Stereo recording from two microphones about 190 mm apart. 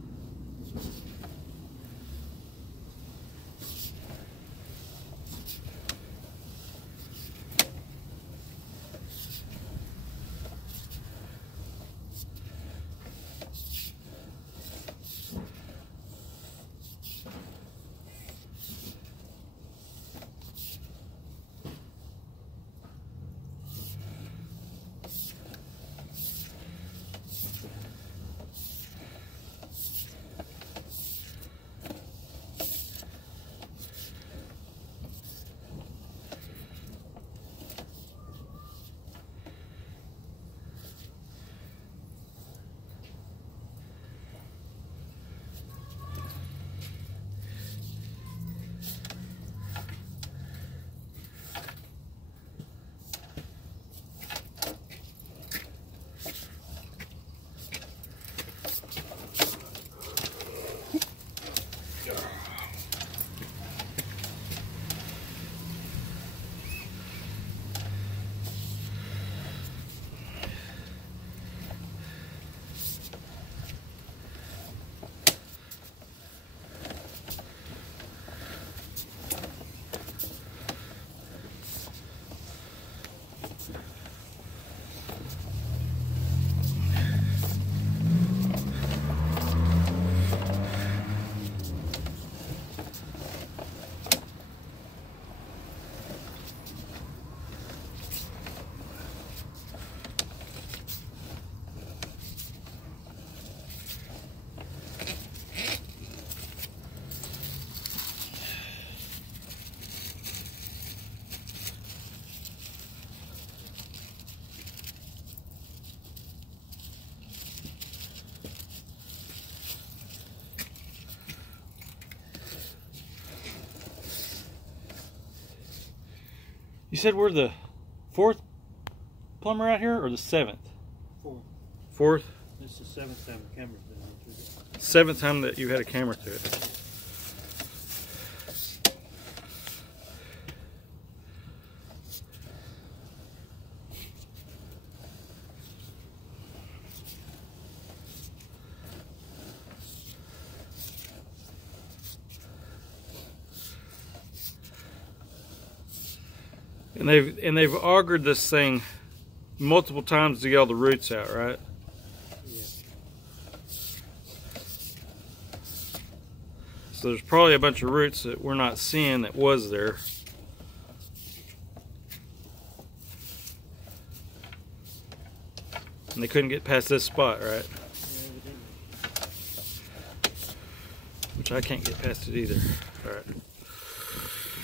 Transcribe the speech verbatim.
You said we're the fourth plumber out here, or the seventh? Fourth. Fourth? This is the seventh time the camera's been on through it. Seventh time that you had a camera through it. And they've and they've augered this thing multiple times to get all the roots out, right? Yeah. So there's probably a bunch of roots that we're not seeing that was there. And they couldn't get past this spot, right? Yeah, which I can't get past it either. All right.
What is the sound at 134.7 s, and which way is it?
Speech, 5° left (ahead or behind).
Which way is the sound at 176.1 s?
Centre (ahead or behind).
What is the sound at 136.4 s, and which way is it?
Speech, 20° left (ahead or behind).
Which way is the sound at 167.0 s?
5° left (ahead or behind).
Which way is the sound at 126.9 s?
5° right (ahead or behind).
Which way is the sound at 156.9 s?
5° left (ahead or behind).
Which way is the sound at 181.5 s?
Centre (ahead or behind).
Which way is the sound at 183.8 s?
Centre (ahead or behind).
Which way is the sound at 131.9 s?
10° left (ahead or behind).